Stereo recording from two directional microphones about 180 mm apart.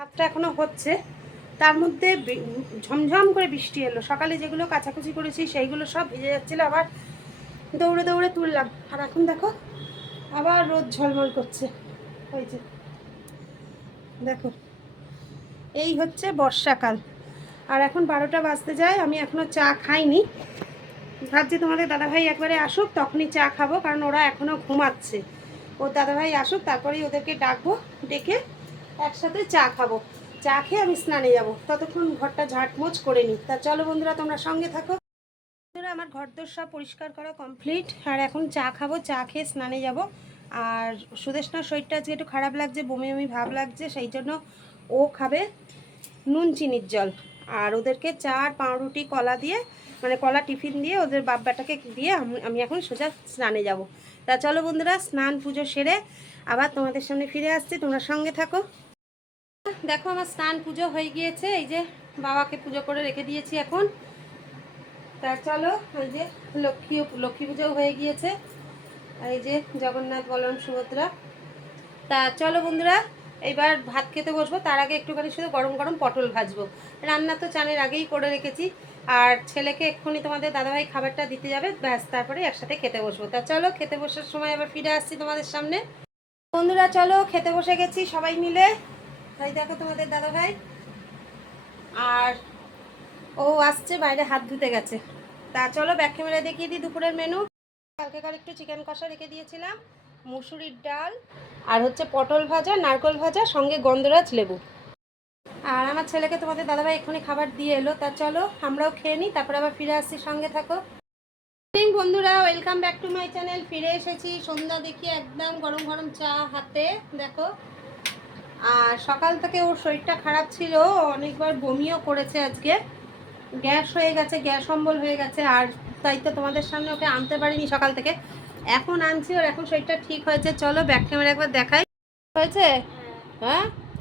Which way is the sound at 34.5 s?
5° right (ahead or behind).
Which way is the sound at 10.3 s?
35° right (ahead or behind).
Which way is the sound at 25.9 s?
10° right (ahead or behind).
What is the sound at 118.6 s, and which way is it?
A woman's voice, 20° right (ahead or behind).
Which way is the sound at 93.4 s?
20° right (ahead or behind).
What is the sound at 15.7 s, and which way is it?
A woman's voice, 20° right (ahead or behind).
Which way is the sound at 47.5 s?
5° right (ahead or behind).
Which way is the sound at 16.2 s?
Centre (ahead or behind).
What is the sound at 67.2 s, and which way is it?
A woman's voice, 15° left (ahead or behind).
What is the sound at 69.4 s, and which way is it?
A woman's voice, 20° left (ahead or behind).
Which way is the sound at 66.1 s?
20° left (ahead or behind).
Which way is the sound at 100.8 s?
5° right (ahead or behind).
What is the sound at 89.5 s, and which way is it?
Speech, 40° left (ahead or behind).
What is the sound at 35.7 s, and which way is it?
Speech, 5° right (ahead or behind).